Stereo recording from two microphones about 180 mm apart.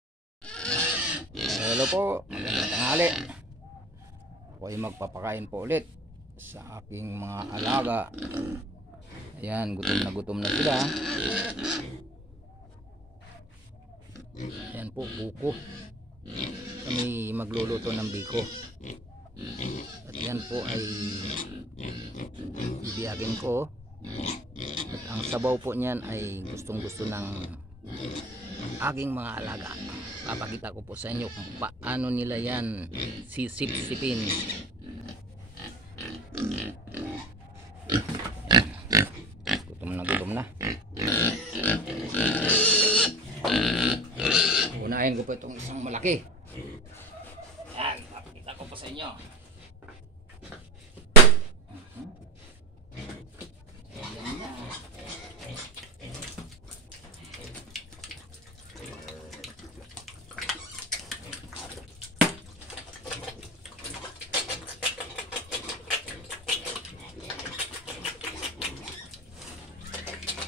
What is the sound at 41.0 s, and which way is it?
Pig, 15° left (ahead or behind).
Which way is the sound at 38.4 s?
25° right (ahead or behind).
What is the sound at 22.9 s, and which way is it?
Speech, 15° right (ahead or behind).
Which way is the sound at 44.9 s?
50° right (ahead or behind).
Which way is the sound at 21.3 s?
40° left (ahead or behind).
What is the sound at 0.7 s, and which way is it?
Pig, 10° right (ahead or behind).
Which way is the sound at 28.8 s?
15° right (ahead or behind).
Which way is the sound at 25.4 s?
15° right (ahead or behind).